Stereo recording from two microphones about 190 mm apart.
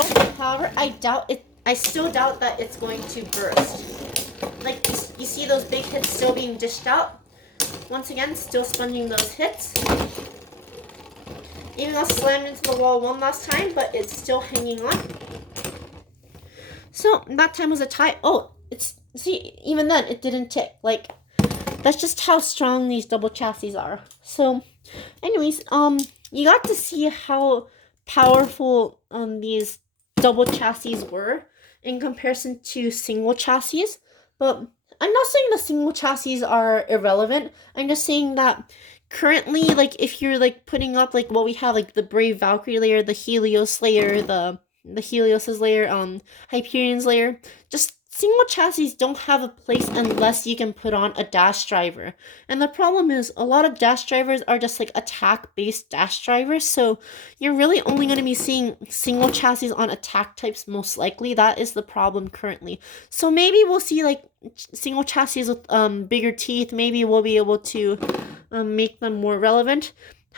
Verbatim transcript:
However, I doubt it. I still doubt that it's going to burst. Like, you, you see those big hits still being dished out. Once again, still sponging those hits. Even though slammed into the wall one last time, but it's still hanging on. So, that time was a tie. Oh, it's, see, even then, it didn't tick. Like, that's just how strong these double chassis are. So, anyways, um, you got to see how powerful um these double chassis were in comparison to single chassis. But I'm not saying the single chassis are irrelevant. I'm just saying that currently, like, if you're, like, putting up, like, what we have, like, the Brave Valkyrie layer, the Helios layer, the, the Helios' layer, um, Hyperion's layer, just single chassis don't have a place unless you can put on a dash driver. And the problem is a lot of dash drivers are just like attack-based dash drivers. So you're really only going to be seeing single chassis on attack types most likely. That is the problem currently. So maybe we'll see like single chassis with um, bigger teeth. Maybe we'll be able to um, make them more relevant.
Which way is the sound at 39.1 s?
45° left (ahead or behind).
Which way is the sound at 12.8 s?
55° left (ahead or behind).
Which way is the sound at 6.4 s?
55° left (ahead or behind).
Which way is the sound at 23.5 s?
30° left (ahead or behind).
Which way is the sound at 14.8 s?
5° left (ahead or behind).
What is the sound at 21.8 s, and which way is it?
Speech, 35° left (ahead or behind).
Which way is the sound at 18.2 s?
30° left (ahead or behind).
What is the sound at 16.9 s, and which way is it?
A woman's voice, 55° left (ahead or behind).